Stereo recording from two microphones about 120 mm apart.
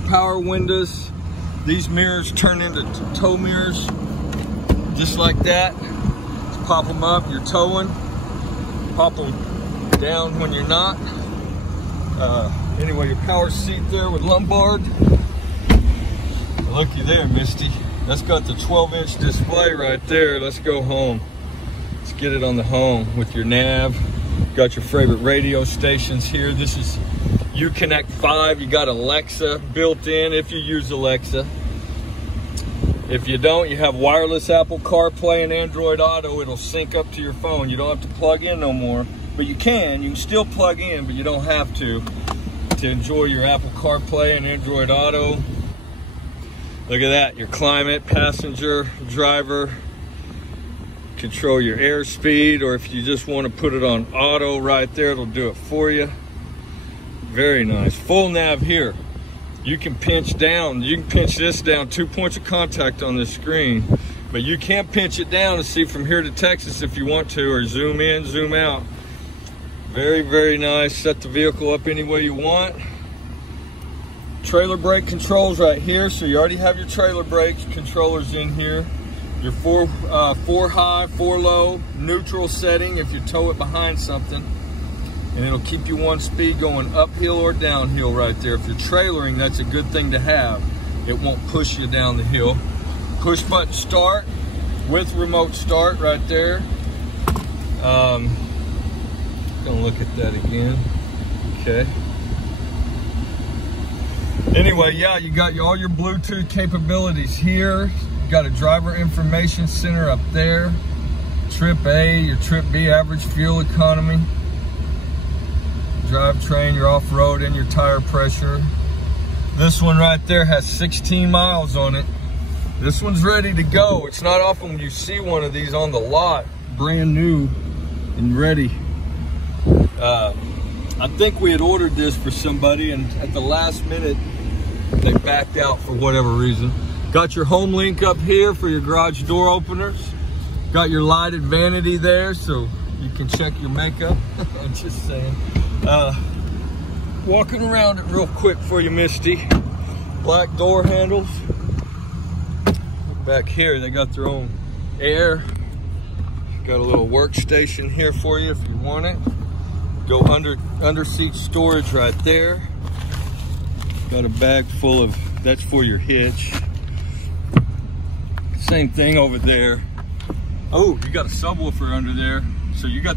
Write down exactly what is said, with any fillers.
power windows. These mirrors turn into tow mirrors, just like that. Just pop them up, you're towing. Pop them down when you're not. Uh, anyway, your power seat there with Lombard. Looky there, Misty. That's got the twelve inch display right there. Let's go home. Let's get it on the home with your nav. Got your favorite radio stations here. This is Uconnect five. You got Alexa built in if you use Alexa. If you don't, you have wireless Apple CarPlay and Android Auto. It'll sync up to your phone. You don't have to plug in no more, but you can. You can still plug in, but you don't have to to enjoy your Apple CarPlay and Android Auto. Look at that, your climate, passenger, driver. Control your airspeed, or if you just want to put it on auto right there, it'll do it for you. Very nice. Full nav here. You can pinch down. You can pinch this down. Two points of contact on this screen. But you can't pinch it down to see from here to Texas if you want to, or zoom in, zoom out. Very, very nice. Set the vehicle up any way you want. Trailer brake controls right here. So you already have your trailer brake controllers in here. Your four, uh, four high, four low, neutral setting if you tow it behind something. And it'll keep you one speed going uphill or downhill right there. If you're trailering, that's a good thing to have. It won't push you down the hill. Push button start with remote start right there. Um, gonna look at that again. Okay. Anyway, yeah, you got all your Bluetooth capabilities here. Got a driver information center up there. Trip A, your trip B, average fuel economy. Drivetrain, your off-road, and your tire pressure. This one right there has sixteen miles on it. This one's ready to go. It's not often you see one of these on the lot, brand new and ready. Uh, I think we had ordered this for somebody, and at the last minute, they backed out for whatever reason. Got your home link up here for your garage door openers. Got your lighted vanity there so you can check your makeup. I'm just saying. Uh, walking around it real quick for you, Misty. Black door handles. Back here, they got their own air. Got a little workstation here for you if you want it. Go under, under seat storage right there. Got a bag full of, that's for your hitch. Same thing over there. Oh, you got a subwoofer under there. So you got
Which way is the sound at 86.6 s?
40° left (ahead or behind).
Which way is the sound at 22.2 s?
70° left (ahead or behind).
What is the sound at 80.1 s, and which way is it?
Speech, 40° left (ahead or behind).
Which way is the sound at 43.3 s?
65° left (ahead or behind).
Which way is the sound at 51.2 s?
90° left.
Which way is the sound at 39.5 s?
55° left (ahead or behind).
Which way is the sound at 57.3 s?
90° left.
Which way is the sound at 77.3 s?
55° left (ahead or behind).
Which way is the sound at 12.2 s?
30° left (ahead or behind).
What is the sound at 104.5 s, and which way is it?
Speech, 65° left (ahead or behind).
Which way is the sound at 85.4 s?
40° left (ahead or behind).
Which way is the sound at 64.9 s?
55° left (ahead or behind).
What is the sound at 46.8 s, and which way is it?
Speech, 70° left (ahead or behind).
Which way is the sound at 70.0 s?
65° left (ahead or behind).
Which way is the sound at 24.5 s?
60° left (ahead or behind).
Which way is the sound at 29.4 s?
50° left (ahead or behind).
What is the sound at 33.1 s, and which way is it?
Speech, 60° left (ahead or behind).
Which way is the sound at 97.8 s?
55° left (ahead or behind).